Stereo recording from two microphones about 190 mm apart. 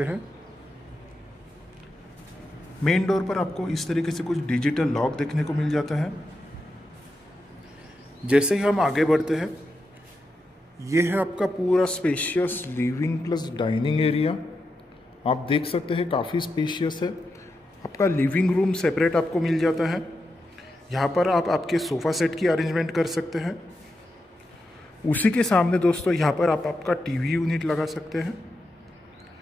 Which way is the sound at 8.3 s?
5° right (ahead or behind).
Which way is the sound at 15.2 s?
30° left (ahead or behind).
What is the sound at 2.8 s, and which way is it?
A man's voice, centre (ahead or behind).